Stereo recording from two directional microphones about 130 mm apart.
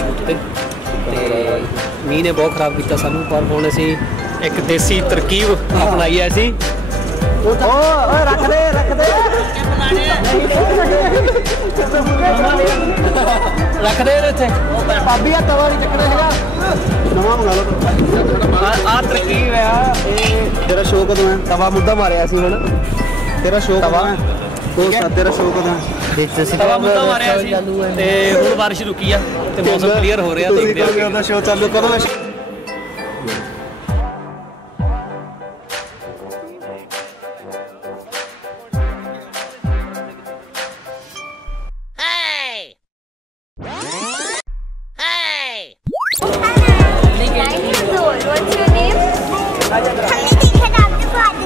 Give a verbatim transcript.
ਤੇ ਮੀਂਹ ਨੇ ਬਹੁਤ ਖਰਾਬ ਕੀਤਾ ਸਾਨੂੰ, ਪਰ ਹੁਣ ਅਸੀਂ ਇੱਕ ਦੇਸੀ ਤਰਕੀਬ ਅਪਣਾਈ ਹੈ ਅਸੀਂ। ਰੱਖ ਦੇ ਰੱਖ ਦੇ ਰੱਖ ਦੇ ਇੱਥੇ ਭਾਬੀ ਆ ਤਵਾ ਨਹੀਂ ਚੱਕਣਾ ਹੈਗਾ, ਨਵਾਂ ਮੰਗਾ ਲਓ। ਆ ਤਰਕੀਬ ਆ ਇਹ। ਤੇਰਾ ਸ਼ੌਕ ਕਦੋਂ ਹੈ? ਤਵਾ ਮੁੱਦਾ ਮਾਰਿਆ ਸੀ ਹੁਣ। ਤੇਰਾ ਸ਼ੌਕ ਤਵਾ ਤੇਰਾ ਸ਼ੌਕ ਕਦੋਂ ਦੇਖਦੇ ਸੀ? ਤਵਾ ਮੁੱਦਾ ਮਾਰਿਆ ਸੀ ਤੇ ਹੁਣ ਬਾਰਿਸ਼ ਰੁਕੀ ਆ ਤੇ ਮੌਸਮ ਕਲੀਅਰ ਹੋ ਰਿਹਾ। ਦੇਖਦੇ ਹਾਂ ਉਹਦਾ ਸ਼ੋਅ ਚਾਲੂ ਕਰੋ।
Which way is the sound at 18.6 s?
Centre (ahead or behind).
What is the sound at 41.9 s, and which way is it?
Music, centre (ahead or behind).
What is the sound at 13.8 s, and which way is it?
Speech, centre (ahead or behind).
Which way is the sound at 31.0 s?
20° left (ahead or behind).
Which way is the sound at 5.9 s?
5° left (ahead or behind).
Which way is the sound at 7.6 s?
25° left (ahead or behind).